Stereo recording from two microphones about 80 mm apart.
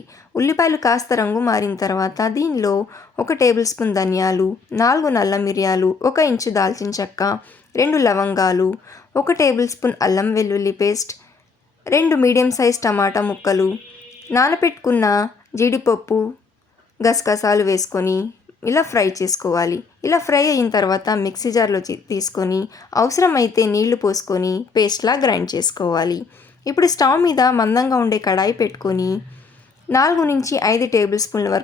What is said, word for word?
ఉల్లిపాయలు కాస్త రంగు మారిన తర్వాత దీనిలో ఒక టేబుల్ స్పూన్ ధనియాలు, నాలుగు నల్ల మిరియాలు, ఒక ఇంచు దాల్చిన చెక్క, రెండు లవంగాలు, ఒక టేబుల్ స్పూన్ అల్లం వెల్లుల్లి పేస్ట్, రెండు మీడియం సైజ్ టమాటా ముక్కలు, నానబెట్టుకున్న జీడిపప్పు, గసగసాలు వేసుకొని ఇలా ఫ్రై చేసుకోవాలి. ఇలా ఫ్రై అయిన తర్వాత మిక్సీ జార్లో తీసుకొని అవసరమైతే నీళ్లు పోసుకొని పేస్ట్లా గ్రైండ్ చేసుకోవాలి. ఇప్పుడు స్టవ్ మీద మందంగా ఉండే కడాయి పెట్టుకొని నాలుగు నుంచి ఐదు టేబుల్ స్పూన్ల వరకు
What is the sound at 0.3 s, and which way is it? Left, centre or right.
A woman's voice, left.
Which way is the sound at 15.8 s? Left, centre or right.
Left.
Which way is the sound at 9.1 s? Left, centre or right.
Left.